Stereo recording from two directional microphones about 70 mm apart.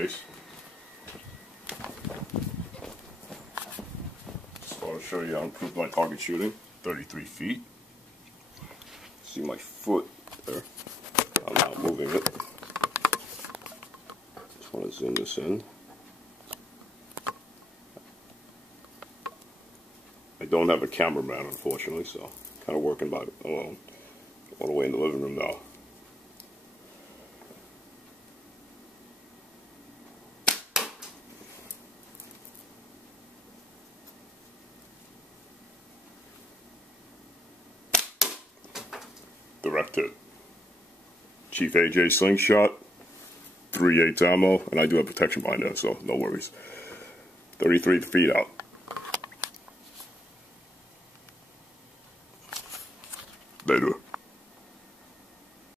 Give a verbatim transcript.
Just want to show you how to improve my target shooting. thirty-three feet. See my foot there. I'm not moving it. Just want to zoom this in. I don't have a cameraman, unfortunately, so kind of working by it alone. All the way in the living room now. Direct hit. Chief A J slingshot, three eighths ammo, and I do have protection behind that, so no worries. thirty-three feet out. Later.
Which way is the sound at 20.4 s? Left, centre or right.
Centre.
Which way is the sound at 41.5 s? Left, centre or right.
Left.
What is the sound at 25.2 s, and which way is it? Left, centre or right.
Speech, left.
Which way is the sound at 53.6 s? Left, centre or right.
Centre.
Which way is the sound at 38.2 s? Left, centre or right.
Centre.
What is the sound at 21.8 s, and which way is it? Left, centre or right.
Speech, centre.